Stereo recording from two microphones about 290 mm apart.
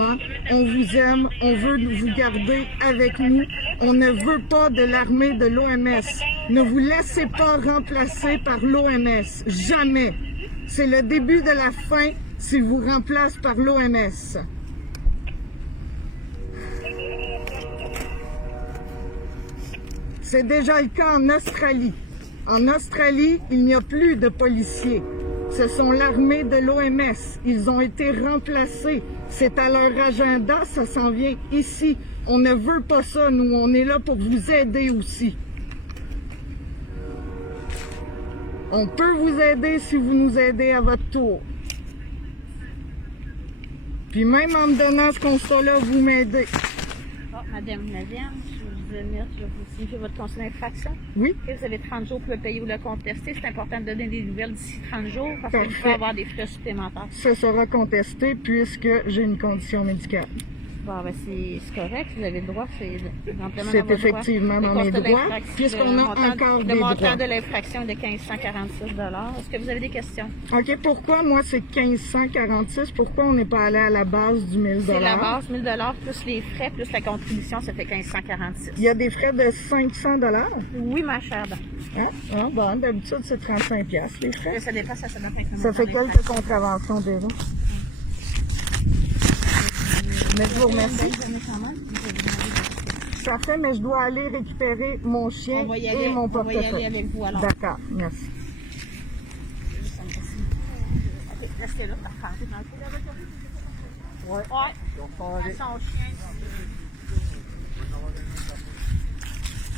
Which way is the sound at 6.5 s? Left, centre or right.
Left.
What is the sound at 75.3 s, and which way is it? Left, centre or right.
Speech, centre.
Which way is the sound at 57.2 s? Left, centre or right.
Left.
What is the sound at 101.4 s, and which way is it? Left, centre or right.
Vehicle, centre.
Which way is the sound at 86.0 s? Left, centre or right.
Right.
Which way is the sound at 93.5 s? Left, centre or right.
Centre.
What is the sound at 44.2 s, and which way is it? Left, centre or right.
Speech, left.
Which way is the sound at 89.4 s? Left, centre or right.
Right.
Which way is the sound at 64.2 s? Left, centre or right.
Left.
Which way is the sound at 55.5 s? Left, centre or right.
Left.